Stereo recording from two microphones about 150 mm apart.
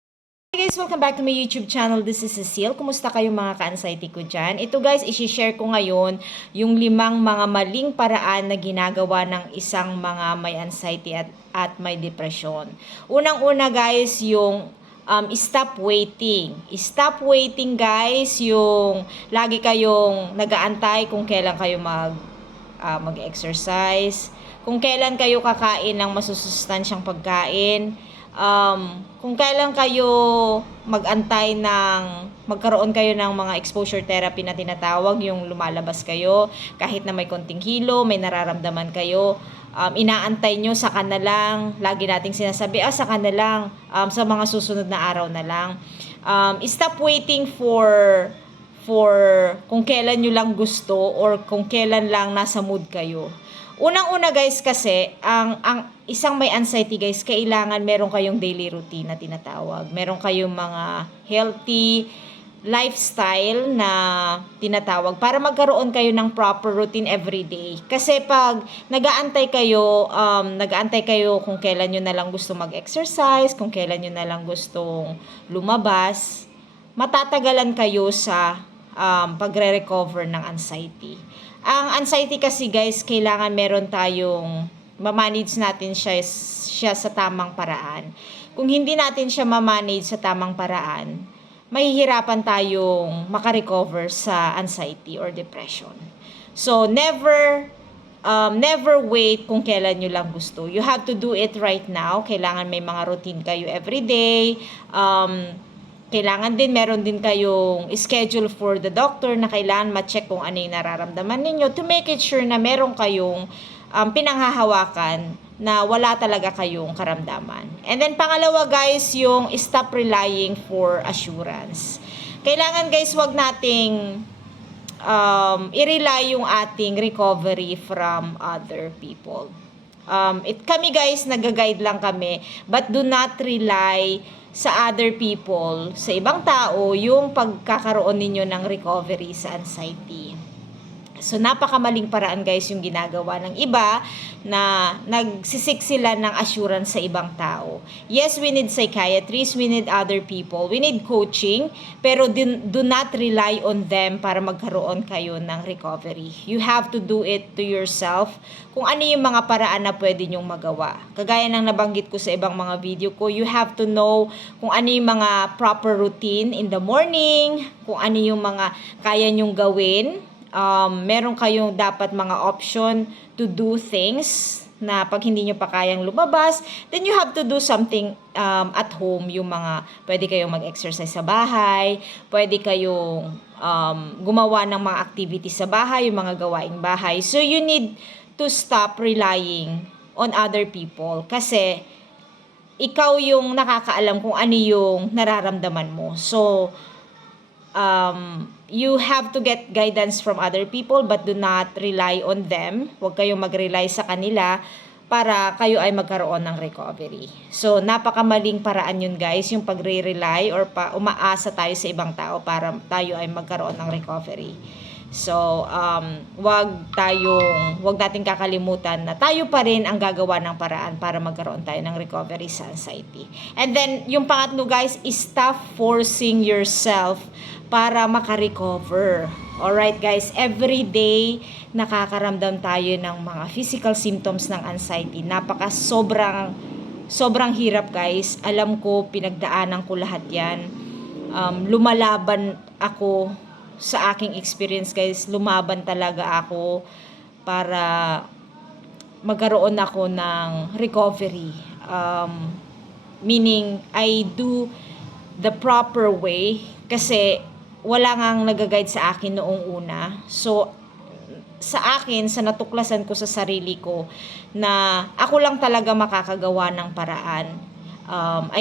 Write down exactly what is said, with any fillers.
Hey guys, welcome back to my YouTube channel. This is Cecile. Kumusta kayo mga ka-anxiety ko dyan? Ito guys, isi-share ko ngayon yung limang mga maling paraan na ginagawa ng isang mga may anxiety at, at may depression. Unang-una guys, yung um, stop waiting. Stop waiting guys, yung lagi kayong nag-aantay kung kailan kayo mag, uh, mag-exercise, kung kailan kayo kakain ng masusustansyang pagkain, Um, kung kailan kayo mag-antay ng magkaroon kayo ng mga exposure therapy na tinatawag, yung lumalabas kayo kahit na may konting hilo, may nararamdaman kayo, um, inaantay nyo saka na lang, lagi nating sinasabi, ah saka na lang, um, sa mga susunod na araw na lang. Um, stop waiting for for kung kailan nyo lang gusto or kung kailan lang nasa mood kayo. Unang-una guys kasi, ang ang isang may anxiety guys, kailangan meron kayong daily routine na tinatawag. Meron kayong mga healthy lifestyle na tinatawag para magkaroon kayo ng proper routine every day. Kasi pag nag-aantay kayo, um, nag-aantay kayo kung kailan nyo na lang gusto mag-exercise, kung kailan nyo na lang gustong lumabas, matatagalan kayo sa um, pagre-recover ng anxiety. Ang anxiety kasi guys, kailangan meron tayong, mamanage natin siya, siya sa tamang paraan. Kung hindi natin siya mamanage sa tamang paraan, mahihirapan tayong makarecover sa anxiety or depression. So, never, um, never wait kung kailan nyo lang gusto. You have to do it right now. Kailangan may mga routine kayo everyday. Um, Kailangan din, meron din kayong schedule for the doctor na kailangan ma-check kung ano yung nararamdaman ninyo to make it sure na meron kayong um, pinanghahawakan na wala talaga kayong karamdaman. And then pangalawa guys, yung stop relying for assurance. Kailangan guys, wag nating um, i-rely yung ating recovery from other people. Um, it, kami guys, nag-guide lang kami, but do not rely sa other people, sa ibang tao, yung pagkakaroon ninyo ng recovery sa anxiety. So, napakamaling paraan guys yung ginagawa ng iba na nagsisik sila ng assurance sa ibang tao. Yes, we need psychiatrists, we need other people, we need coaching, pero do, do not rely on them para magkaroon kayo ng recovery. You have to do it to yourself kung ano yung mga paraan na pwede nyong magawa. Kagaya ng nabanggit ko sa ibang mga video ko, you have to know kung ano yung mga proper routine in the morning, kung ano yung mga kaya nyong gawin. Um, meron kayong dapat mga option to do things na pag hindi nyo pa kayang lumabas, then you have to do something um, at home. Yung mga, pwede kayong mag-exercise sa bahay, pwede kayong um, gumawa ng mga activities sa bahay, yung mga gawaing bahay. So you need to stop relying on other people kasi ikaw yung nakakaalam kung ano yung nararamdaman mo. So, um, you have to get guidance from other people but do not rely on them. Huwag kayong mag-rely sa kanila para kayo ay magkaroon ng recovery. So, napakamaling paraan yun guys, yung pagre-rely or pa umaasa tayo sa ibang tao para tayo ay magkaroon ng recovery. So, um, wag tayong, wag nating kakalimutan na tayo pa rin ang gagawa ng paraan para magkaroon tayo ng recovery sa anxiety. And then, yung pangatlo guys, stop forcing yourself para makarecover. Alright guys, every day nakakaramdam tayo ng mga physical symptoms ng anxiety. Napaka sobrang, sobrang hirap guys. Alam ko, pinagdaanan ko lahat yan. Um, lumalaban ako sa aking experience guys. Lumaban talaga ako para magkaroon ako ng recovery. Um, meaning, I do the proper way kasi wala ngang nag-guide sa akin noong una. So, sa akin, sa natuklasan ko sa sarili ko, na ako lang talaga makakagawa ng paraan. Um,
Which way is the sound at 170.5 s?
10° left (ahead or behind).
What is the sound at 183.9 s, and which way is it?
A man's voice, 10° right (ahead or behind).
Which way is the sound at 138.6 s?
10° right (ahead or behind).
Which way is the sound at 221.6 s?
10° left (ahead or behind).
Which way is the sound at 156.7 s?
10° left (ahead or behind).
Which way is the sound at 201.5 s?
10° left (ahead or behind).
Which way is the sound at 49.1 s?
10° left (ahead or behind).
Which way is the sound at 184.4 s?
10° left (ahead or behind).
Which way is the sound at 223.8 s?
10° left (ahead or behind).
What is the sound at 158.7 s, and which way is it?
A woman's voice, 10° left (ahead or behind).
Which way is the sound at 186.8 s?
5° left (ahead or behind).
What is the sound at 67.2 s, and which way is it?
A woman's voice, 55° left (ahead or behind).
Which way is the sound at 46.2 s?
10° left (ahead or behind).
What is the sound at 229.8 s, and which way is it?
A woman's voice, 10° left (ahead or behind).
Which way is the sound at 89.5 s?
5° left (ahead or behind).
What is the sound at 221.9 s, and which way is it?
Speech, 10° right (ahead or behind).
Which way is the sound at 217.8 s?
10° left (ahead or behind).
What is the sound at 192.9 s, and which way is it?
A woman's voice, 10° left (ahead or behind).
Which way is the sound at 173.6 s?
10° right (ahead or behind).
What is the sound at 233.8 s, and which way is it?
A woman's voice, 5° left (ahead or behind).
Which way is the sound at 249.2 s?
5° left (ahead or behind).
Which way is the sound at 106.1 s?
10° left (ahead or behind).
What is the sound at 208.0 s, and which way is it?
A woman's voice, 10° left (ahead or behind).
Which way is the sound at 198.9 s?
10° left (ahead or behind).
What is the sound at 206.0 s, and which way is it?
Speech, 10° right (ahead or behind).